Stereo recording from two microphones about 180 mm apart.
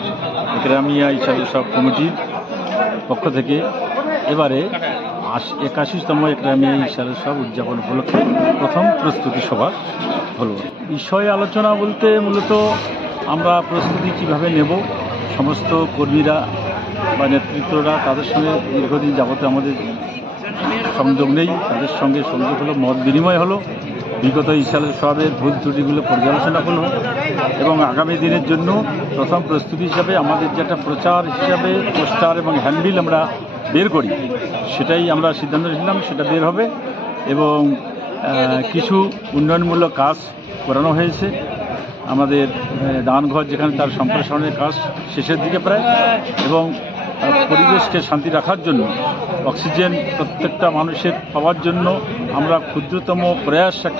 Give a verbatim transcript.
গ্রামিয়া ইত্যাদি সব কমিটির পক্ষ থেকে এবারে একাশিতম গ্রামিয়া ইশারা সব উদযাপন উপলক্ষে প্রথম প্রস্তুতি সভা হলো। বিষয় আলোচনা বলতে মূলত আমরা প্রস্তুতি কীভাবে নেব, সমস্ত কর্মীরা বা নেতৃত্বরা তাদের সঙ্গে দীর্ঘদিন যাবতে আমাদের সংযোগ নেই, তাদের সঙ্গে সংযোগ হলো, মত বিনিময় হলো, বিগত ইশারা সবের ভুল ত্রুটিগুলো পর্যালোচনা হলো এবং আগামী দিনের জন্য প্রথম প্রস্তুতি হিসাবে আমাদের যেটা প্রচার হিসাবে পোস্টার এবং হ্যান্ডবিল আমরা বের করি সেটাই আমরা সিদ্ধান্ত নিলাম, সেটা বের হবে এবং কিছু উন্নয়নমূলক কাজ করানো হয়েছে। আমাদের দানঘর যেখানে তার সম্প্রসারণের কাজ শেষের দিকে প্রায়, এবং পরিবেশকে শান্তি রাখার জন্য অক্সিজেন প্রত্যেকটা মানুষের পাওয়ার জন্য আমরা ক্ষুদ্রতম প্রয়াস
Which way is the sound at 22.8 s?
10° right (ahead or behind).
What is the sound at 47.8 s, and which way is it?
A man's voice, 10° right (ahead or behind).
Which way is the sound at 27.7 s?
15° right (ahead or behind).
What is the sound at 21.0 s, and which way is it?
A man's voice, 10° right (ahead or behind).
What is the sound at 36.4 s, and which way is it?
A man's voice, 15° right (ahead or behind).